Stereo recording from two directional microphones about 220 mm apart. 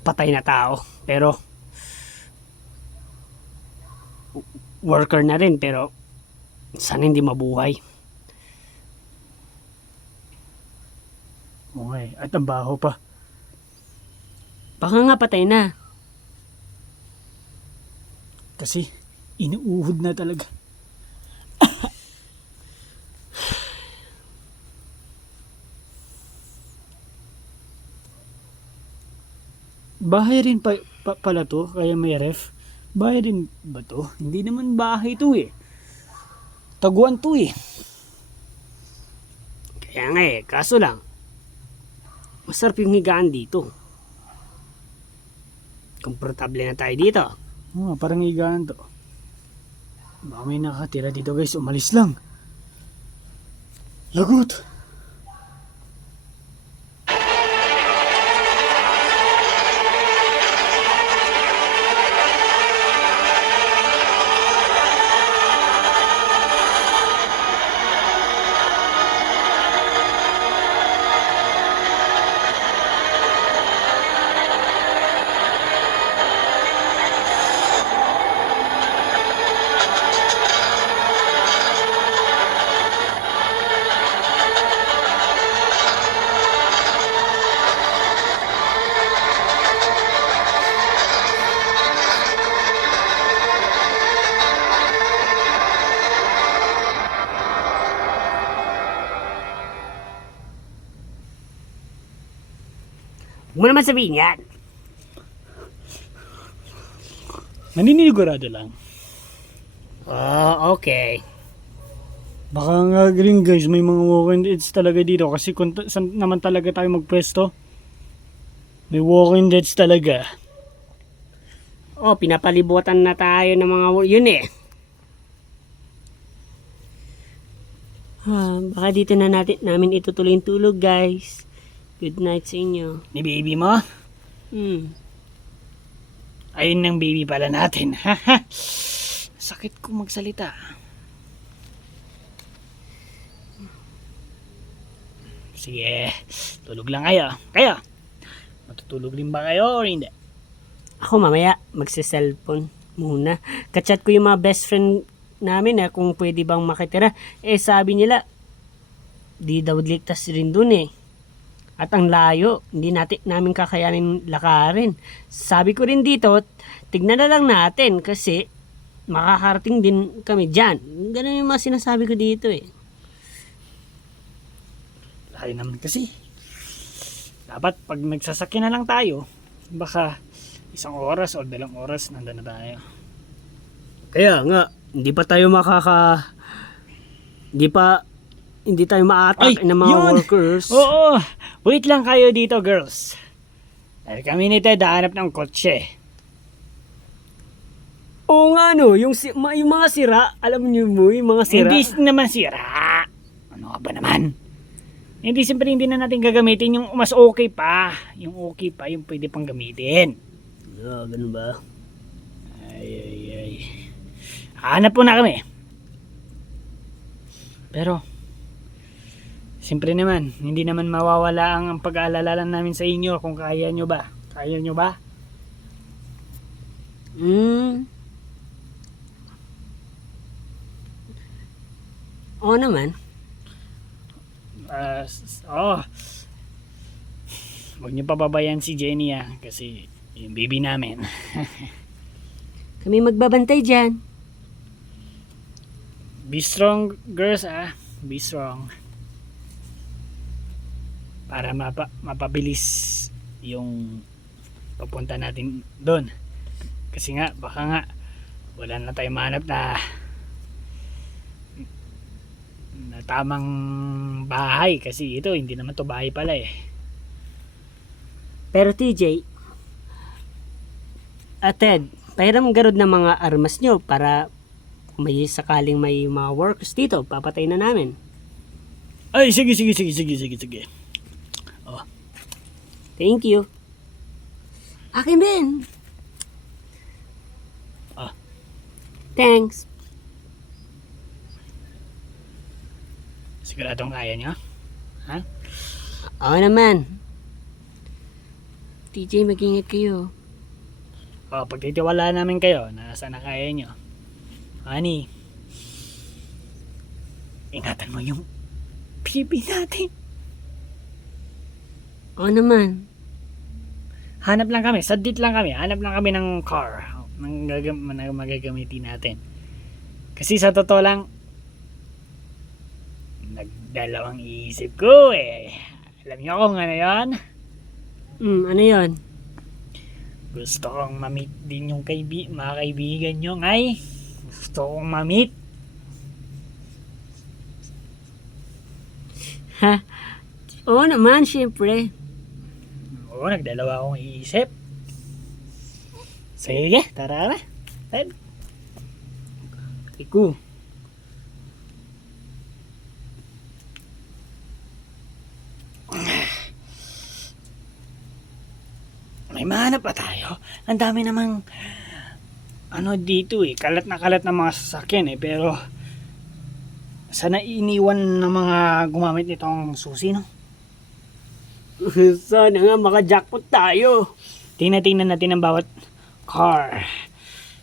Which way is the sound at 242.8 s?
35° left (ahead or behind).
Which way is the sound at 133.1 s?
10° right (ahead or behind).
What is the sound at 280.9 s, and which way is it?
Biting, 10° right (ahead or behind).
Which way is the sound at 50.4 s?
20° right (ahead or behind).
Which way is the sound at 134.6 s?
35° left (ahead or behind).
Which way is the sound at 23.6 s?
30° left (ahead or behind).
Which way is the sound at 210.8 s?
35° left (ahead or behind).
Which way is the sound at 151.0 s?
35° left (ahead or behind).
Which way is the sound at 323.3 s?
10° right (ahead or behind).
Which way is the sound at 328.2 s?
40° left (ahead or behind).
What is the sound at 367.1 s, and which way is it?
Speech, 10° right (ahead or behind).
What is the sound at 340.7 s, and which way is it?
Speech, 35° left (ahead or behind).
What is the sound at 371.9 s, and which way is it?
Speech, 25° left (ahead or behind).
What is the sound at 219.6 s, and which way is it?
Speech, 5° right (ahead or behind).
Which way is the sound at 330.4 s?
10° right (ahead or behind).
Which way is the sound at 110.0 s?
35° left (ahead or behind).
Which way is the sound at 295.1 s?
10° right (ahead or behind).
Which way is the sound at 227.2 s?
40° left (ahead or behind).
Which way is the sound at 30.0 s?
20° right (ahead or behind).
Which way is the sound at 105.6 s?
10° right (ahead or behind).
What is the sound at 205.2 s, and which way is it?
Speech, 10° right (ahead or behind).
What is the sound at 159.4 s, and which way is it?
Speech, 35° left (ahead or behind).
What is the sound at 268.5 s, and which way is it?
Speech, 35° left (ahead or behind).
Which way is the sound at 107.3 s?
10° right (ahead or behind).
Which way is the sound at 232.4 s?
40° left (ahead or behind).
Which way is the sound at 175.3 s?
10° right (ahead or behind).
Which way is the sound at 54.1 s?
15° right (ahead or behind).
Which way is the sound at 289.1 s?
30° left (ahead or behind).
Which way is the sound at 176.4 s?
10° right (ahead or behind).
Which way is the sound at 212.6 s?
5° right (ahead or behind).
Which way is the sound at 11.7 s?
10° right (ahead or behind).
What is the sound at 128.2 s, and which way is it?
Speech, 35° left (ahead or behind).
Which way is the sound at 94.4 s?
40° right (ahead or behind).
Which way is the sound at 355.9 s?
15° right (ahead or behind).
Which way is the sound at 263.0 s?
5° right (ahead or behind).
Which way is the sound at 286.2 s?
40° left (ahead or behind).